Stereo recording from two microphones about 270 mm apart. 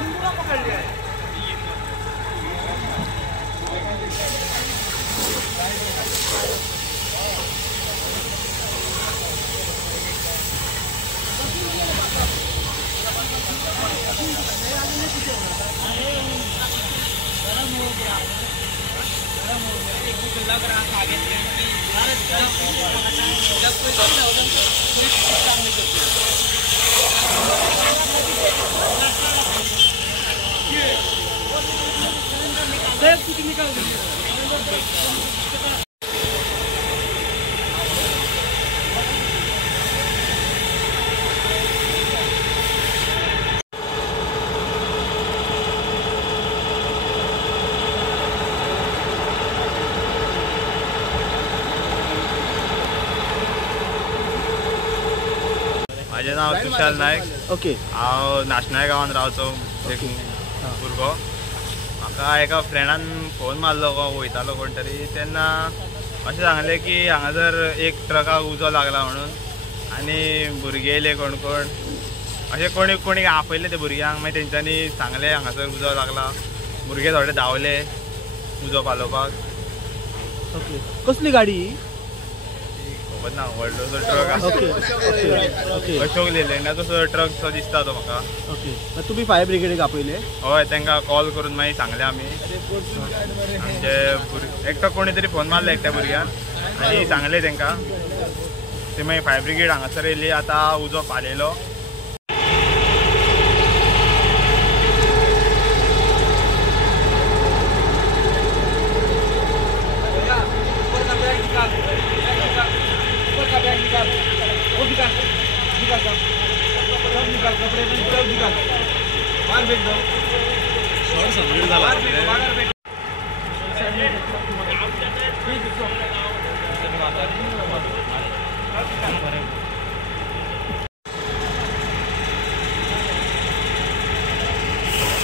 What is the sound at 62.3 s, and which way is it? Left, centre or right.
Speech, centre.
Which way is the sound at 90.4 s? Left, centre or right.
Centre.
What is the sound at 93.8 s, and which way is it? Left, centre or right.
Speech, centre.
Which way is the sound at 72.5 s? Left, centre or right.
Centre.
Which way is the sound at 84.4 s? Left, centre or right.
Right.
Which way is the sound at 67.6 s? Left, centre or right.
Centre.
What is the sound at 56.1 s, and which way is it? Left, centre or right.
Speech, centre.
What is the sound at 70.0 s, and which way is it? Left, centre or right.
Speech, centre.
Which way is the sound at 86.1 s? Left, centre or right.
Centre.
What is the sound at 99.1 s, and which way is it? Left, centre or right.
Speech, centre.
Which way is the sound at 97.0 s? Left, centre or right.
Centre.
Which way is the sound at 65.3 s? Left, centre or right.
Centre.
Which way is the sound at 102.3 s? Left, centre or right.
Left.